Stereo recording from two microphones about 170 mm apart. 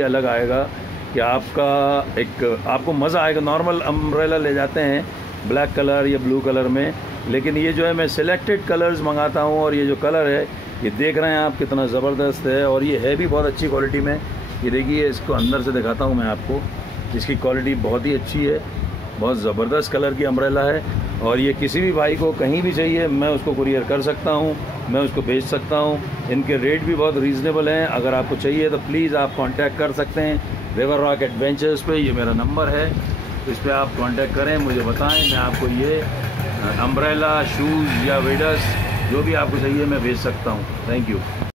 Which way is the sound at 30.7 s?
20° left (ahead or behind).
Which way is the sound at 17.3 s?
15° left (ahead or behind).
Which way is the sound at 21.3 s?
10° left (ahead or behind).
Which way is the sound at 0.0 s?
10° left (ahead or behind).